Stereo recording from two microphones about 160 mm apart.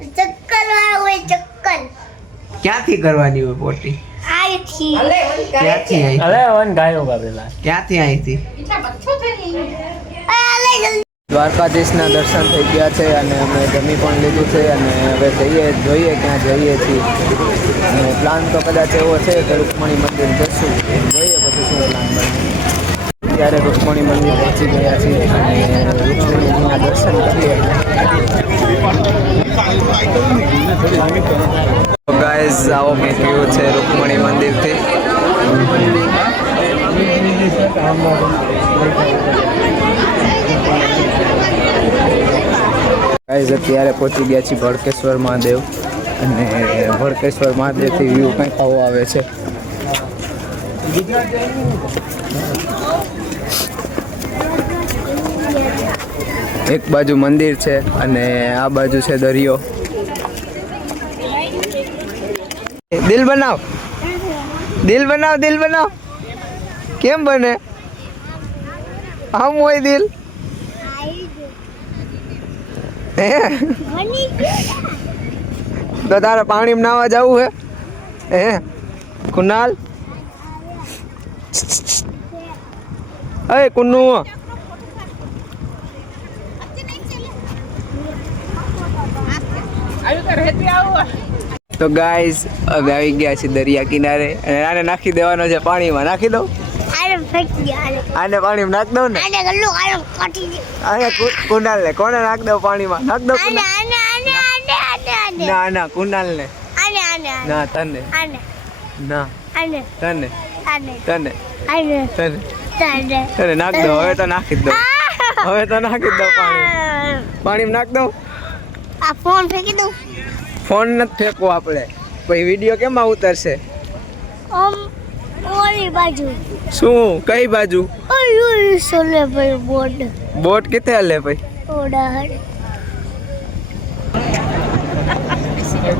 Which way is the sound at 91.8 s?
10° left (ahead or behind).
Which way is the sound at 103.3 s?
20° right (ahead or behind).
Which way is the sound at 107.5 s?
Centre (ahead or behind).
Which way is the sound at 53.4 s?
20° left (ahead or behind).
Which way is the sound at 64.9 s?
5° left (ahead or behind).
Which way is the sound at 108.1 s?
10° right (ahead or behind).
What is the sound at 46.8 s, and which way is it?
Speech, 10° right (ahead or behind).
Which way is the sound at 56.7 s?
5° left (ahead or behind).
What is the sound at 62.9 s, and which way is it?
Speech, 5° left (ahead or behind).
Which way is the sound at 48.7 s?
75° right (ahead or behind).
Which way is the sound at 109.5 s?
5° right (ahead or behind).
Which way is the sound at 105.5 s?
5° left (ahead or behind).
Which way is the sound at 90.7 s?
90° left.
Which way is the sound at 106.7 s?
15° right (ahead or behind).